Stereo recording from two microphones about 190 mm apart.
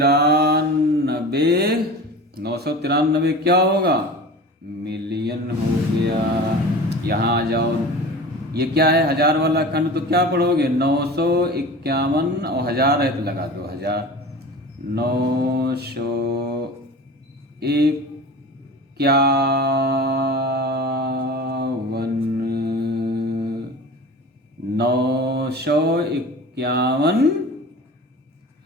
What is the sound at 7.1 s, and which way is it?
A man's voice, 55° right (ahead or behind).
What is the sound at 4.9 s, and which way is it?
Mantra, 60° right (ahead or behind).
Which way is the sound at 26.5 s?
60° right (ahead or behind).